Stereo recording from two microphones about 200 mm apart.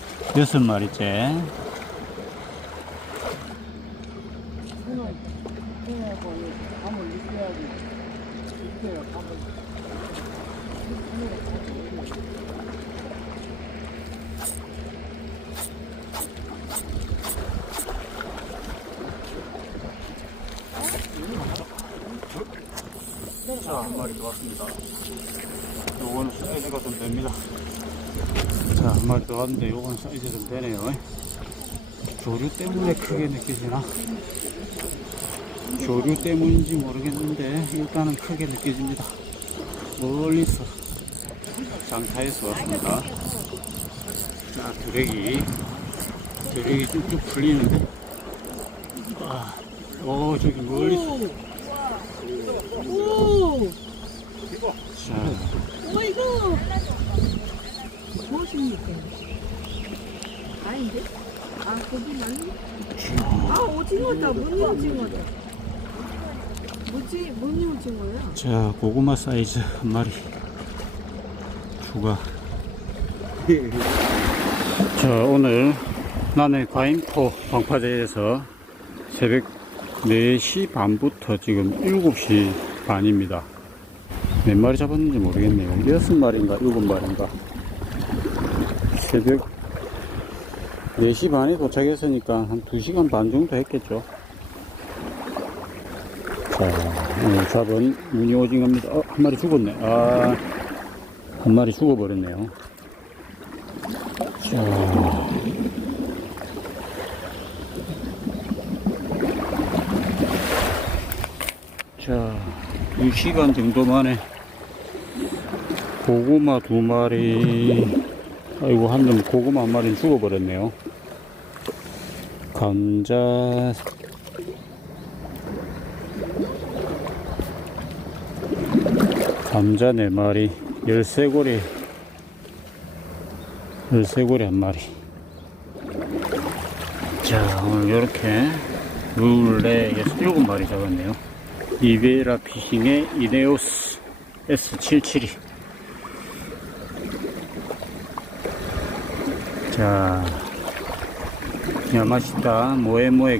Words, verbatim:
여섯 마리째. 자, 한 마리 더 왔습니다. 요거는 사이즈가 좀 됩니다. 자, 한 마리 더 왔는데 요거는 사이즈가 좀 되네요. 조류 때문에 크게 느껴지나? 조류 때문인지 모르겠는데 일단은 크게 느껴집니다. 멀리서 장타에서 왔습니다. 자, 드랙이 드랙이 쭉쭉 풀리는데, 아, 오, 저기 멀리서. 오! 자. 어이구! 무엇입니까? 아닌데? 아, 거기 맞니? 아, 오징어다. 무늬 오징어다. 뭐지? 무늬 오징어야? 자, 고구마 사이즈 한 마리 추가. 자, 오늘 남해 과인포 방파제에서 새벽 네 시 반부터 지금 일곱 시 반입니다. 몇 마리 잡았는지 모르겠네요. 여섯 마리인가 일곱 마리인가. 새벽 네 시 반에 도착했으니까 한 두 시간 반 정도 했겠죠. 자, 오늘 잡은 무늬 오징어입니다. 어, 한 마리 죽었네. 아, 한 마리 죽어버렸네요. 자, 자, 두 시간 정도 만에 고구마 두 마리, 아이고, 한 점 고구마 한 마리는 죽어버렸네요. 감자, 감자 네 마리, 열쇠고리, 열쇠고리 한 마리. 자, 오늘 요렇게 둘, 넷, 여섯, 일곱 마리 잡았네요. 이베라 피싱의 이네오스 에스 칠십칠이. 자, 야, 맛있다. 모에모에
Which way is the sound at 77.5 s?
10° left (ahead or behind).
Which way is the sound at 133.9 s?
20° left (ahead or behind).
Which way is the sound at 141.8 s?
5° right (ahead or behind).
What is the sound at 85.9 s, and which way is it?
Speech, 15° left (ahead or behind).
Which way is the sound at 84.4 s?
Centre (ahead or behind).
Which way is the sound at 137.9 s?
10° right (ahead or behind).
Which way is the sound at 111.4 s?
40° left (ahead or behind).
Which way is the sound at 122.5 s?
15° left (ahead or behind).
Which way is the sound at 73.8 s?
20° right (ahead or behind).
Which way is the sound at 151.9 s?
15° right (ahead or behind).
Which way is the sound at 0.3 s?
5° left (ahead or behind).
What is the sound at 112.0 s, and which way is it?
Speech, 5° right (ahead or behind).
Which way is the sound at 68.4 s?
15° left (ahead or behind).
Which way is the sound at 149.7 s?
15° right (ahead or behind).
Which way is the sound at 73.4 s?
35° right (ahead or behind).